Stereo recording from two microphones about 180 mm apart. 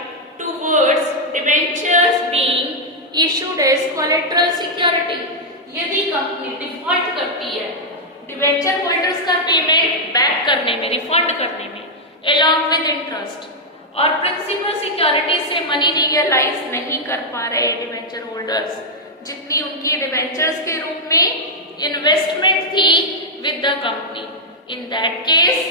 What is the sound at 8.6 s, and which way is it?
A woman's voice, 20° left (ahead or behind).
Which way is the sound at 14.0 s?
35° left (ahead or behind).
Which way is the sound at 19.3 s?
20° left (ahead or behind).